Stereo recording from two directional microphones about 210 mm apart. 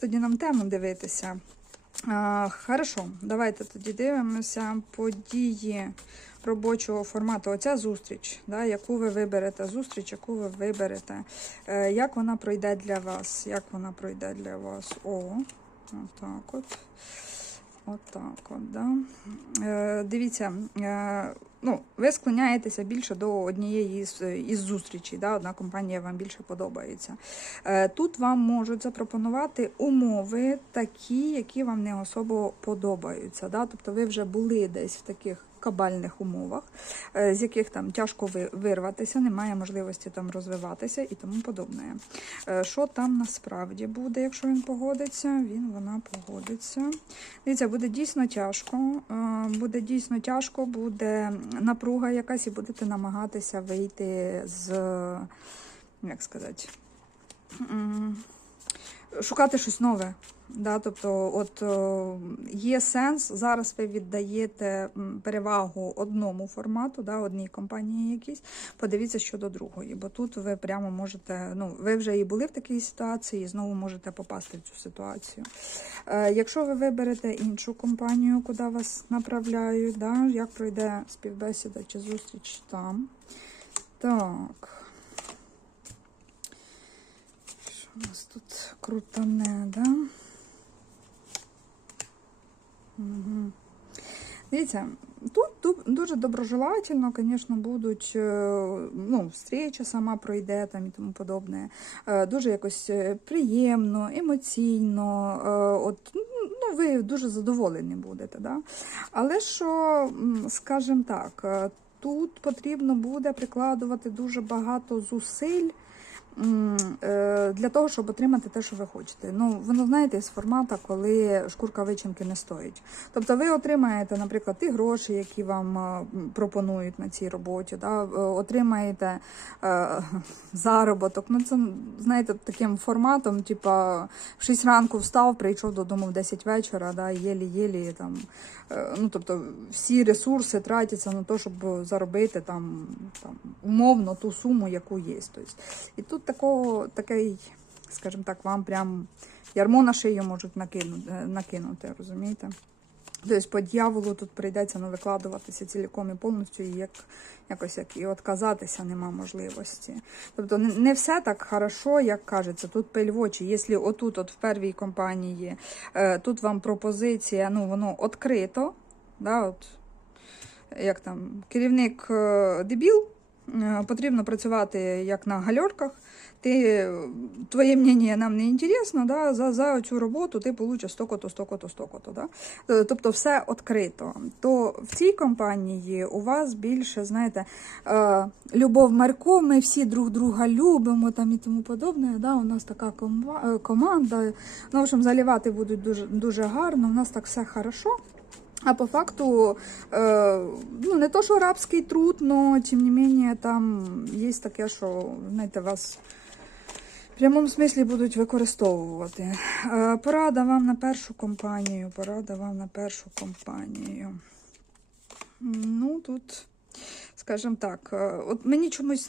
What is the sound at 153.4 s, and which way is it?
A woman's voice, 15° right (ahead or behind).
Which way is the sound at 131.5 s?
15° right (ahead or behind).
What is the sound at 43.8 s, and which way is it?
Speech, centre (ahead or behind).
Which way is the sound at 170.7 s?
Centre (ahead or behind).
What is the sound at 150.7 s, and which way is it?
A woman's voice, centre (ahead or behind).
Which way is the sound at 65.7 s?
5° left (ahead or behind).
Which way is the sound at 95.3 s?
20° right (ahead or behind).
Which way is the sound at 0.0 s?
Centre (ahead or behind).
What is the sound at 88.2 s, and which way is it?
Speech, 20° right (ahead or behind).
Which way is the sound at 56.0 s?
5° left (ahead or behind).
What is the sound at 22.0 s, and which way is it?
Speech, centre (ahead or behind).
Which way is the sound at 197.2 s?
15° right (ahead or behind).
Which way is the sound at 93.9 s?
15° right (ahead or behind).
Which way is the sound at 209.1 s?
10° right (ahead or behind).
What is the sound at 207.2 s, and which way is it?
Speech, 20° right (ahead or behind).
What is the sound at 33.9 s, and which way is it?
Speech, 25° right (ahead or behind).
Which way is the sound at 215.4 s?
5° left (ahead or behind).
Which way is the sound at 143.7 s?
20° right (ahead or behind).